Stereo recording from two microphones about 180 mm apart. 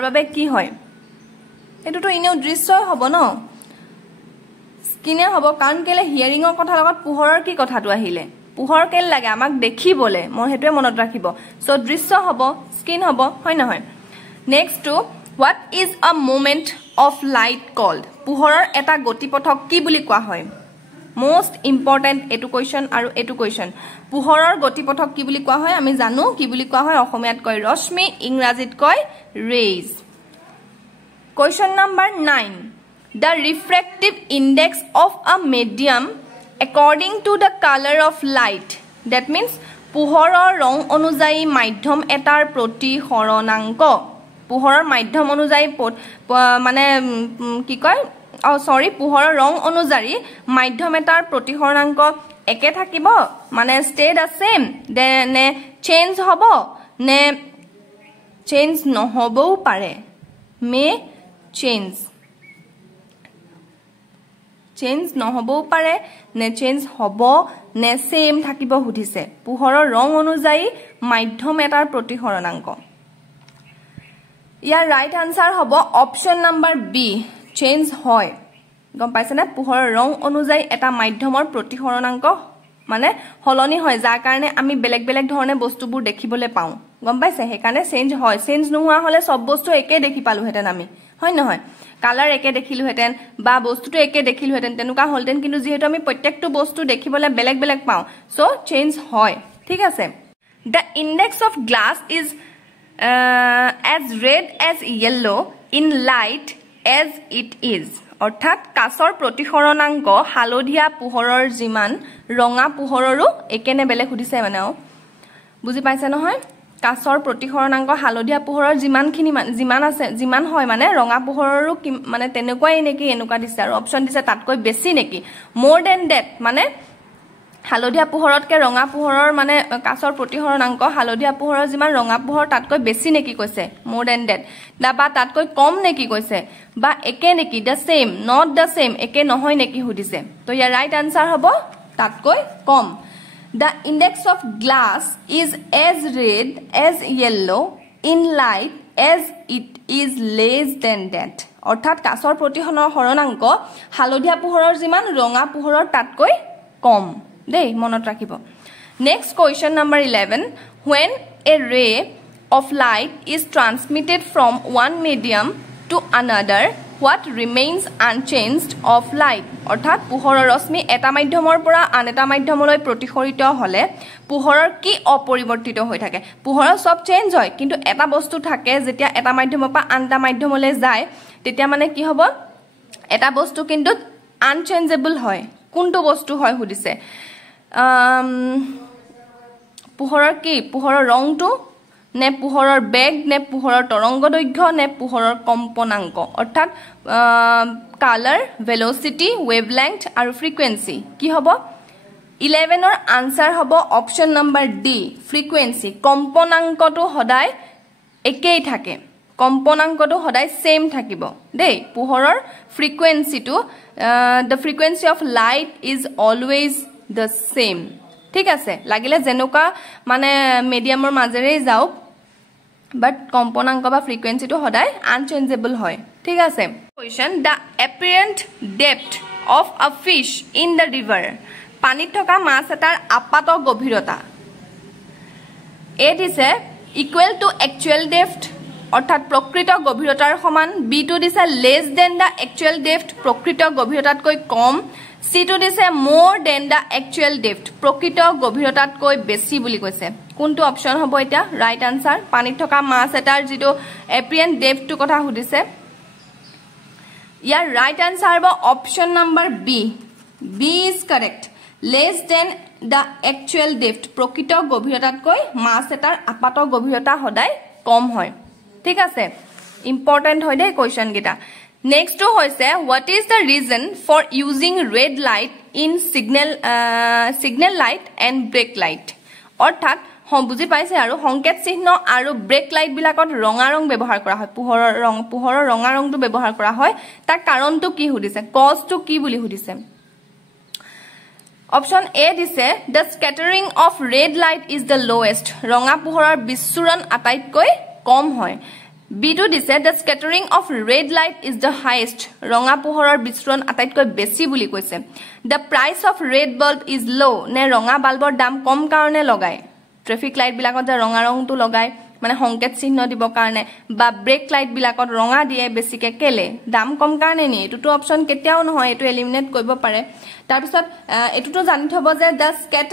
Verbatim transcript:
বাবে কি হয় এটোটো ইনেও দৃশ্যই হ'ব ন স্কিনে হ'ব কাৰণ কেলে হিয়াৰিঙৰ কথা লগত পোহৰৰ কি কথাটো আহিলে পোহৰ কেল লাগে আমাক দেখিবলে মই হেতুৱে মনত ৰাখিব সো দৃশ্য হ'ব স্কিন হ'ব হয় নহয় next two what is a moment of light called পোহৰৰ এটা গতিপথক কি বুলি কোৱা হয় most important এটো কোৱেশ্চন আৰু এটো কোৱেশ্চন পোহৰৰ গতিপথক কি বুলি কোৱা হয় আমি জানো কি বুলি কোৱা হয় অসমীয়াত কয় ৰশ্মি ইংৰাজীত কয় rays question number nine the refractive index of a medium according to the color of light that means পোহৰৰ ৰং অনুযায়ী মাধ্যম এটাৰ প্ৰতিসৰণাংক পোহৰৰ মাধ্যম অনুযায়ী মানে কি কয় অ সৰি পোহৰৰ ৰং অনুযায়ী মাধ্যম এটাৰ প্ৰতিসৰণাংক একে থাকিব মানে ষ্টে দা সেম নে চেঞ্জ হ'ব নে চেঞ্জ নহবও পাৰে মে চেঞ্জ চেঞ্জ নহবও পাৰে নে চেঞ্জ হ'ব নে সেম থাকিব সুধিছে পোহৰৰ ৰং অনুযায়ী মাধ্যম এটাৰ প্ৰতিসৰণাংক ইয়াৰ ৰাইট আনসাৰ হ'ব অপচন নাম্বাৰ বি চেঞ্জ হয় গম পাইছে না পোহৰৰ ৰং অনুযায়ী এটা মাধ্যমৰ প্ৰতিসৰণাংক মানে হলনি হয় যাৰ কাৰণে আমি বেলেগ বেলেগ ধৰণে বস্তুবোৰ দেখিবলৈ পাওঁ গম পাইছে হে কাৰণে চেঞ্জ হয় চেঞ্জ নোহোৱা হলে সব বস্তু একে দেখি পালো হেতেন আমি হয় নহয় কালাৰ একে দেখিলো হেতেন বা বস্তুটো একে দেখিলো হেতেন তেনুকা হলতেন কিন্তু যেহেতু আমি প্ৰত্যেকটো বস্তু দেখিবলৈ বেলেগ বেলেগ পাওঁ সো চেঞ্জ হয় ঠিক আছে the index of glass is uh, as red as yellow in light as it is অৰ্থাৎ কাচৰ প্ৰতিসৰণাংক হালধীয়া পোহৰৰ জিমান ৰঙা পোহৰৰো একেনে বেলেগ সুধিছে মানে বুজি পাইছে নহয় কাচৰ প্ৰতিসৰণাংক হালধীয়া পোহৰৰ জিমানখিনি জিমান আছে জিমান হয় মানে ৰঙা পোহৰৰো মানে তেনেকুৱাই নেকি এনেকুৱা দিছে আৰু অপচন দিছে তাতকৈ বেছি নেকি more than that মানে হালধীয়া পোহৰতকে ৰঙা পোহৰৰ মানে কাচৰ প্ৰতিসৰণাংক হালধীয়া পোহৰৰ জিমান ৰঙা পোহৰ তাতকৈ বেছি নেকি কৈছে more than that বা তাতকৈ কম নেকি কৈছে বা একে নেকি the same not the same একে নহয় নেকি সুধিছে তো ইয়াৰ ৰাইট আনসাৰ হ'ব তাতকৈ কম the index of glass is as red as yellow in light as it is less than that অৰ্থাৎ কাচৰ প্ৰতিসৰণাংক হালধীয়া পোহৰৰ জিমান ৰঙা পোহৰৰ তাতকৈ কম দেই মনত ৰাখিব next question number eleven when a ray of light is transmitted from one medium to another what remains unchanged of light অৰ্থাৎ পোহৰৰ ৰশ্মি এটা মাধ্যমৰ পৰা আন এটা মাধ্যমলৈ প্ৰতিসৰিত হলে পোহৰৰ কি অপৰিৱৰ্তিত হৈ থাকে পোহৰত সব চেঞ্জ হয় কিন্তু এটা বস্তু থাকে যেতিয়া এটা মাধ্যমৰ পৰা আনটা মাধ্যমলৈ যায় তেতিয়া মানে কি হ'ব এটা বস্তু কিন্তু আনচেঞ্জেবল হয় কোনটো বস্তু হয় হুদিছে পোহৰৰ কি পোহৰৰ ৰংটো নে পোহৰৰ বেগ নে পোহৰৰ তৰংগ দৈৰ্ঘ্য নে পোহৰৰ কম্পনাংক অৰ্থাৎ কালাৰ ভেলোচিটি ওয়েভলেংথ আৰু ফ্ৰিকুৱেন্সি কি হ'ব eleven ৰ আনসাৰ হ'ব অপচন নম্বৰ ডি ফ্ৰিকুৱেন্সি কম্পনাংকটো সদায় একেই থাকে কম্পনাংকটো সদায় সেম থাকিব দেই পোহৰৰ ফ্ৰিকুৱেন্সিটো the frequency of light is always the same ঠিক আছে লাগিলে যেনুকা মানে মিডিয়ামৰ মাজেৰে যাওক but কম্পনাংক বা ফ্ৰিকুৱেন্সিটো সদায় আনচেঞ্জেবল হয় ঠিক আছে question the apparent depth of a fish in the river পানীত থকা মাছ এটাৰ আপাত গভীৰতা it is equal to actual depth অর্থাৎ প্রকৃত গভীরতার সমান বি টু দিছে লেস দেন দা অ্যাকচুয়াল ডেপথ প্রকৃত গভীরতাতকৈ কম সি টু দিছে মোর দেন দা অ্যাকচুয়াল ডেপথ প্রকৃত গভীরতাতকৈ বেশি বুলি কৈছে কোনটো অপশন হ'ব এটা রাইট আনসার পানীত থকা মাছ এটাৰ যেটো এপিয়ারেন্ট ডেপথটো কথা হুদিছে ইয়াৰ রাইট আনসার হ'ব option number B B is correct less than da actual depth প্রকৃত গভীরতাতকৈ মাছ এটাৰ আপাত গভীরতা সদায় কম হয় ঠিক আছে ইম্পর্টেন্ট হয় দে কোয়েশ্চন গিটা নেক্সট তো হইছে what is the reason for using red light in signal uh, signal light and brake light অর্থাৎ হম বুজি পাইছে আৰু সংকেত চিহ্ন আৰু ব্ৰেক লাইট বিলাকত ৰঙা ৰং ব্যৱহাৰ কৰা হয় পোহৰৰ ৰং পোহৰৰ ৰঙা ৰংটো ব্যৱহাৰ কৰা হয় তাৰ কাৰণটো কি হুদিছে কজটো কি বুলি হুদিছে অপশন এ দিছে the scattering of red light is the lowest ৰঙা পোহৰৰ বিচ্ছুৰণ আটাইতকৈ কম হয় বি টু দিছে the scattering of red light is the highest ৰঙা পোহৰৰ বিচ্ছুৰণ আটাইতকৈ বেছি বুলি কৈছে the price of red bulb is low নে ৰঙা বাল্বৰ দাম কম কাৰণে লগায় ট্ৰাফিক লাইট বিলাকত যে ৰঙা ৰংটো লগায় মানে সংকেত চিহ্ন দিব কাৰণে বা ব্ৰেক লাইট বিলাকত ৰঙা দিয়ে বেছিকে কেলে দাম কম কাৰণে নি এটো তো অপশন কেতিয়াও নহয় এটো এলিমিনেট কৰিব পাৰে তাৰ পিছত এটো তো জানি থব যে the scatter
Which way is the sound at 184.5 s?
Centre (ahead or behind).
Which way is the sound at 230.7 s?
5° left (ahead or behind).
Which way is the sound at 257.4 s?
10° left (ahead or behind).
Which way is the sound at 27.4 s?
5° right (ahead or behind).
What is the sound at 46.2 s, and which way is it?
A woman's voice, 10° left (ahead or behind).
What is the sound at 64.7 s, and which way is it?
A woman's voice, centre (ahead or behind).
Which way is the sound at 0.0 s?
10° left (ahead or behind).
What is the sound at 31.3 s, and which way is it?
A woman's voice, 10° left (ahead or behind).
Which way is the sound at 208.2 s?
5° left (ahead or behind).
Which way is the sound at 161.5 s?
5° left (ahead or behind).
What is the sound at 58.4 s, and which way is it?
A woman's voice, centre (ahead or behind).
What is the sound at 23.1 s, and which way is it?
A woman's voice, 10° left (ahead or behind).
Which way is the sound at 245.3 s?
10° left (ahead or behind).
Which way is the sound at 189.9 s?
5° left (ahead or behind).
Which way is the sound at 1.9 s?
15° left (ahead or behind).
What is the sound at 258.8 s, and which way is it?
A woman's voice, 25° left (ahead or behind).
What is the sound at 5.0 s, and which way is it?
A woman's voice, 20° left (ahead or behind).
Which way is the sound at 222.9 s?
5° left (ahead or behind).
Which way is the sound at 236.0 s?
5° left (ahead or behind).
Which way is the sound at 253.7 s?
5° left (ahead or behind).